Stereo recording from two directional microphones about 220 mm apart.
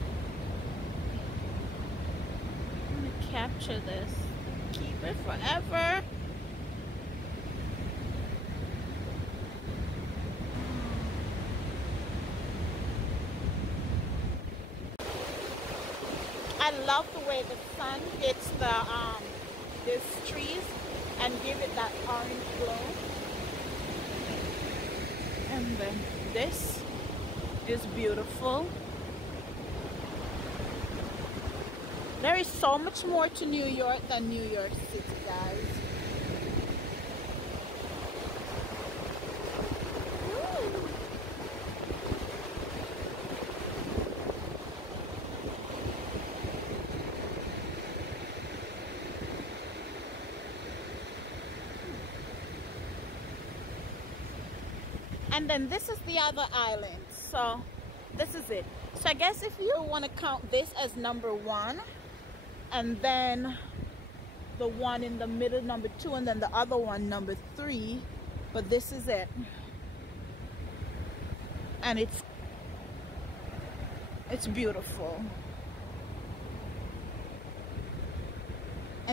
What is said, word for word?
I'm gonna capture this and keep it forever. I love the way the sun hits the um these trees and give it that orange glow. And then this is beautiful. There is so much more to New York than New York City, guys. Woo. And then this is the other island. So this is it. So I guess if you want to count this as number one, and then the one in the middle number two, and then the other one number three, but this is it. And it's it's beautiful.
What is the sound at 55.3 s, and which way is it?
Speech, 5° left (ahead or behind).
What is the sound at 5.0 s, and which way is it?
Speech, centre (ahead or behind).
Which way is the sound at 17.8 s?
Centre (ahead or behind).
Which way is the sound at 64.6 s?
Centre (ahead or behind).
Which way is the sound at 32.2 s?
5° left (ahead or behind).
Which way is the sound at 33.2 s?
25° left (ahead or behind).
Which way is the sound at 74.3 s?
Centre (ahead or behind).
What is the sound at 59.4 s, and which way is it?
Speech, 15° right (ahead or behind).